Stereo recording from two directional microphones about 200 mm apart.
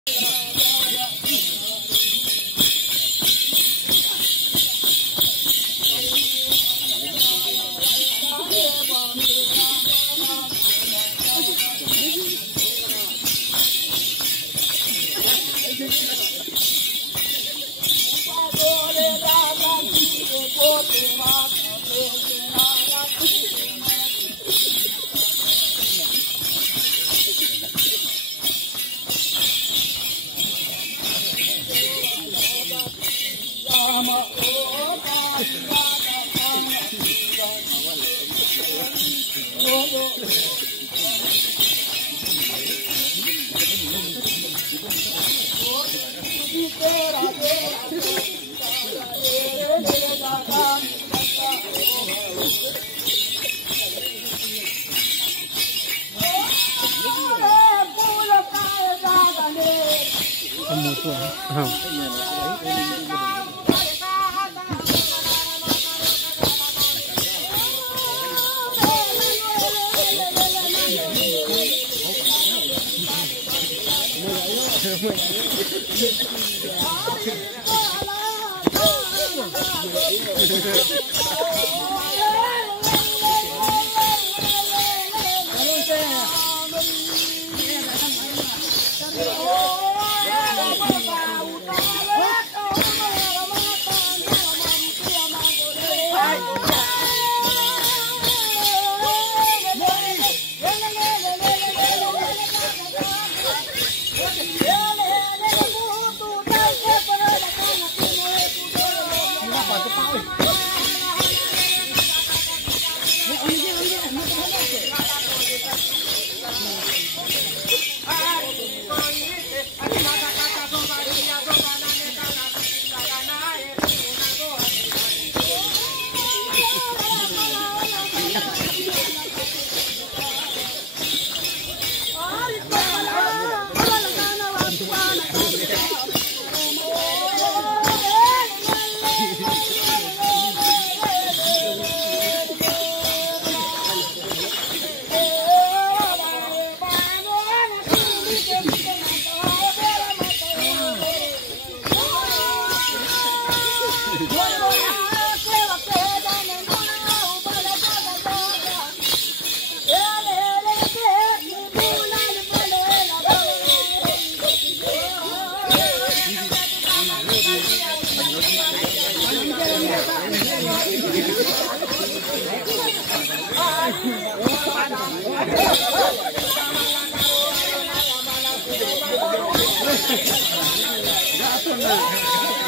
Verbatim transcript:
Gracias.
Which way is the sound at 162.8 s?
50° left (ahead or behind).